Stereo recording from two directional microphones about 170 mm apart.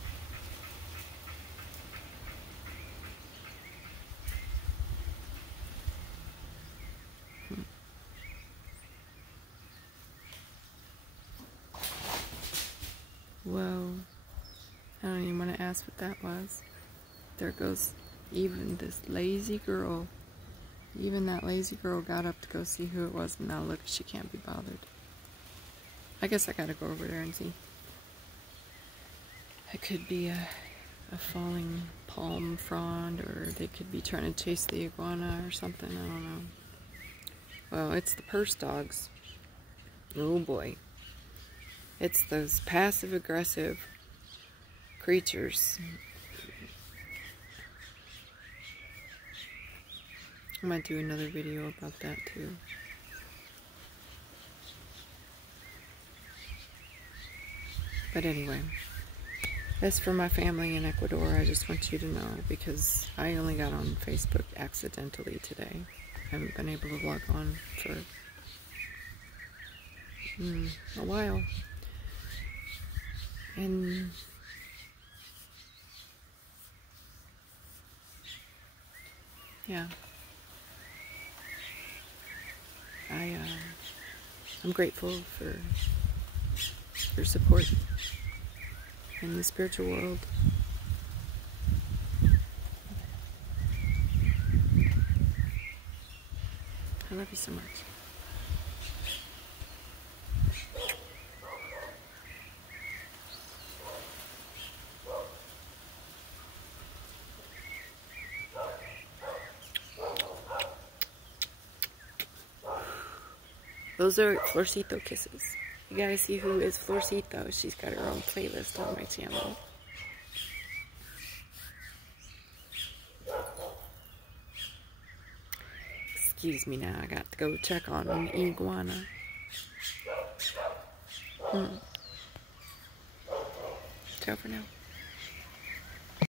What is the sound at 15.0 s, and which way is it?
Speech, 10° right (ahead or behind).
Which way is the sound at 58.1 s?
15° right (ahead or behind).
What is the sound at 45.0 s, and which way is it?
Speech, 5° right (ahead or behind).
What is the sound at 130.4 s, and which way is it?
Dog, 20° right (ahead or behind).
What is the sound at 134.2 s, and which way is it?
Speech, 10° right (ahead or behind).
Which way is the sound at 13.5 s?
10° right (ahead or behind).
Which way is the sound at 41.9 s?
5° right (ahead or behind).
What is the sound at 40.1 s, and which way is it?
Speech, 10° right (ahead or behind).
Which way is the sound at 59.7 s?
10° right (ahead or behind).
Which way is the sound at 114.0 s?
10° right (ahead or behind).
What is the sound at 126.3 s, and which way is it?
Speech, 10° right (ahead or behind).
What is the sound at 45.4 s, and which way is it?
Speech, 5° right (ahead or behind).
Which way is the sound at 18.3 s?
Centre (ahead or behind).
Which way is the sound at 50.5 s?
5° right (ahead or behind).